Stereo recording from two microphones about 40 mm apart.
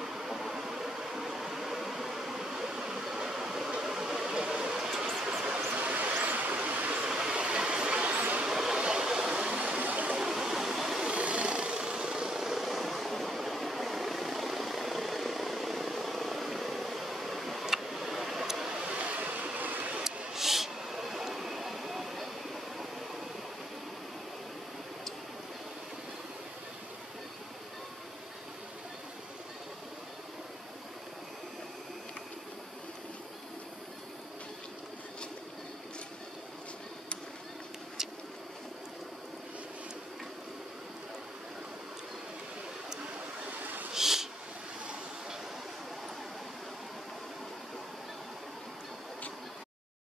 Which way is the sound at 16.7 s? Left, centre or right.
Centre.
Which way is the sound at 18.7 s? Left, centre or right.
Right.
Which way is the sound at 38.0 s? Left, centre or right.
Centre.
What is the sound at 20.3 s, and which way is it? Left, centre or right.
Vehicle, centre.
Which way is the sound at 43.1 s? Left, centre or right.
Right.